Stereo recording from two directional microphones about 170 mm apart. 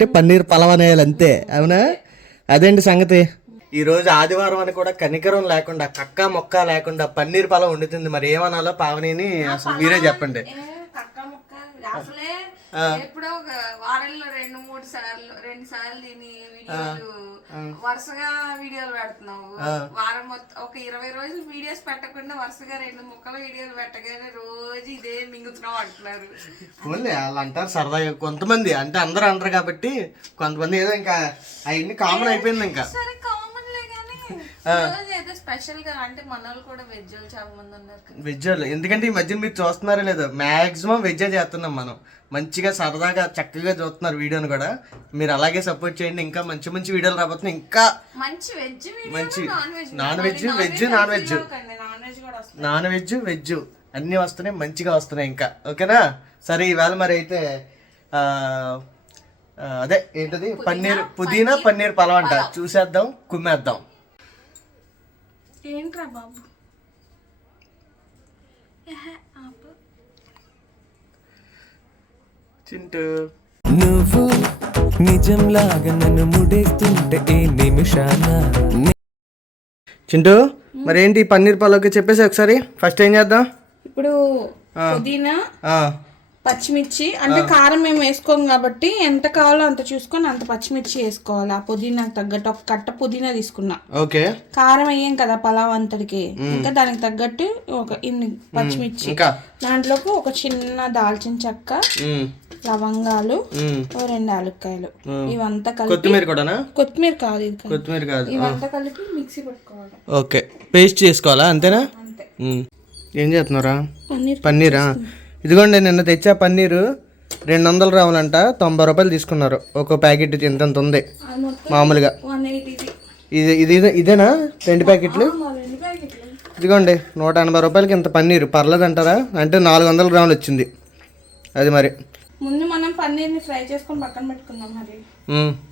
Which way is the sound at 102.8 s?
45° left (ahead or behind).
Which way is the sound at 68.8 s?
Centre (ahead or behind).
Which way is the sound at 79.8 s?
35° right (ahead or behind).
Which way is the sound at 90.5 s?
35° left (ahead or behind).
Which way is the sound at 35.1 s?
20° right (ahead or behind).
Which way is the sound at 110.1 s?
40° right (ahead or behind).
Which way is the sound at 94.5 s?
35° left (ahead or behind).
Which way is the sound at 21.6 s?
20° right (ahead or behind).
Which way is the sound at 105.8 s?
5° right (ahead or behind).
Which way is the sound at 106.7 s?
30° left (ahead or behind).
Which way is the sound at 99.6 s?
40° left (ahead or behind).